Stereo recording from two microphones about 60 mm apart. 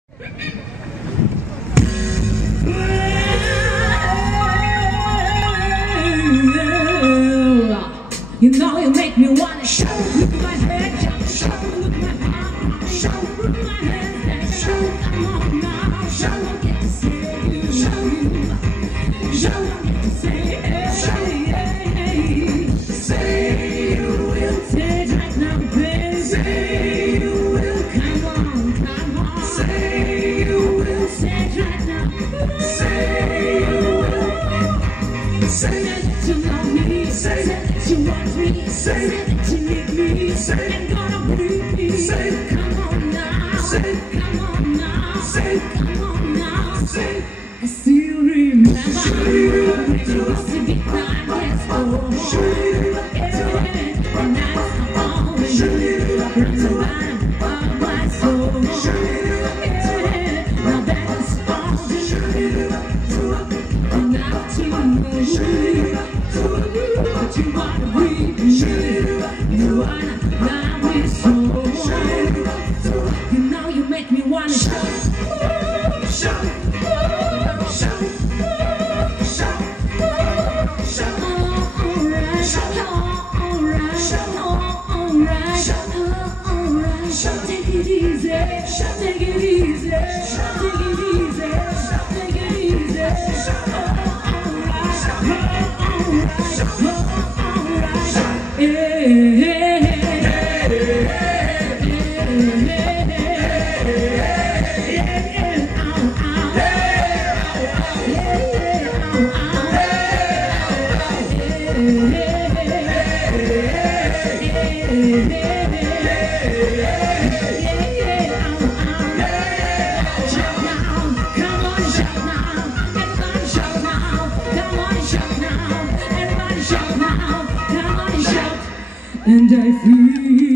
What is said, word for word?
You know you make me wanna shout with my head, shout with my heart, shout with my hands, and shout, come on now, shout, I get to say you, shout, shout, I get to say, hey, say you will, say it right now, baby, say you will, come on, come on, say you will, say it right now, say you will, say that you love me, say that you want me, say that you need me, say I'm gonna breathe me, say come on now, say come on now, say come on now, say I still remember when it was a big time, yes, oh, yeah, and nights come on when you run the bottom of my soul, yeah, now that is all you and now to know but you wanna breathe me, you wanna love me so, you know you make me wanna shout, shout, shout, shout, shout, alright, alright, alright, alright, take it easy, take it easy, take it easy, take it easy, and I feel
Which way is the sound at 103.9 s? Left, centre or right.
Right.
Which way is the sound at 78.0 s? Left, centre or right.
Right.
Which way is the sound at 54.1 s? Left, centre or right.
Right.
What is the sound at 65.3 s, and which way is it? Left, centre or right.
Music, right.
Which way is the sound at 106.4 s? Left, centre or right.
Right.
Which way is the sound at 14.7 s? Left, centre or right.
Right.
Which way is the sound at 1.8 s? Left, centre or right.
Right.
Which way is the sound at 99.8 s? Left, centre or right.
Right.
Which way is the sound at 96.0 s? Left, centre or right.
Right.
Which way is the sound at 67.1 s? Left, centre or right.
Right.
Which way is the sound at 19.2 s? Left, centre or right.
Right.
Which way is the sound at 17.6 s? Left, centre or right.
Right.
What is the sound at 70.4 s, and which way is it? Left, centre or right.
Music, right.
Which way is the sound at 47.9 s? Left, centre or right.
Right.